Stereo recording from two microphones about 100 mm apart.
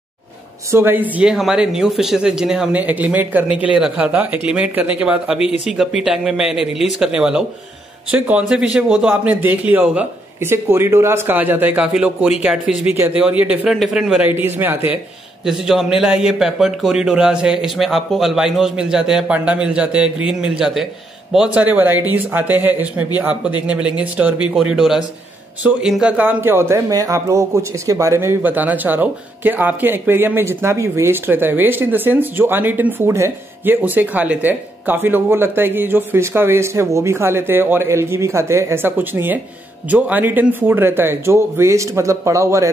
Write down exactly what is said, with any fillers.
सो so guys ये हमारे new fishes है जिन्हें हमने एक्लिमेट करने के लिए रखा था। एक्लिमेट करने के बाद अभी इसी गप्पी टैंक में मैं इन्हें रिलीज करने वाला हूँ। सो so, कौन से फिश है वो तो आपने देख लिया होगा। इसे कोरिडोरास कहा जाता है, काफी लोग कोरी कैटफिश भी कहते हैं और ये डिफरेंट डिफरेंट वेराइटीज में आते हैं। जैसे जो हमने लाया ये पेपर्ड कोरिडोरास है, इसमें आपको अल्बाइनोज मिल जाते हैं, पांडा मिल जाते हैं, ग्रीन मिल जाते हैं, बहुत सारे वेराइटीज आते हैं। इसमें भी आपको देखने मिलेंगे स्टर्बी कोरिडोरास। सो so, इनका काम क्या होता है मैं आप लोगों को कुछ इसके बारे में भी बताना चाह रहा हूँ कि आपके एक्वेरियम में जितना भी वेस्ट रहता है, वेस्ट इन द सेंस जो अनईटन फूड है ये उसे खा लेते हैं। काफी लोगों को लगता है कि जो फिश का वेस्ट है वो भी खा लेते हैं और एल्गी भी खाते हैं, ऐसा कुछ नहीं है। जो अनईटन फूड रहता है, जो वेस्ट मतलब पड़ा हुआ रहता है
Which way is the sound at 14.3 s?
20° right (ahead or behind).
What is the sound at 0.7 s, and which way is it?
A man's voice, 25° right (ahead or behind).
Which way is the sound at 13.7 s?
5° right (ahead or behind).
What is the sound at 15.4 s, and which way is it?
A man's voice, 5° right (ahead or behind).